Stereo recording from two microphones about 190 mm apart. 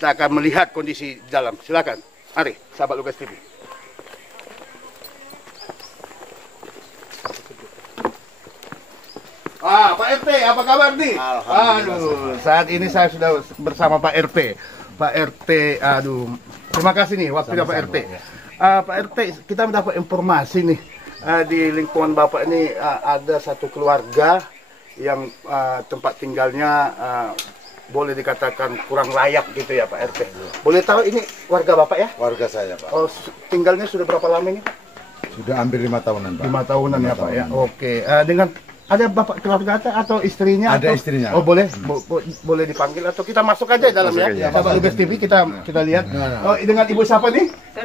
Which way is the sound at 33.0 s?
15° right (ahead or behind).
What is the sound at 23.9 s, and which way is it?
Speech, 15° right (ahead or behind).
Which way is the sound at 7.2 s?
10° right (ahead or behind).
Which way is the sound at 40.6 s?
10° left (ahead or behind).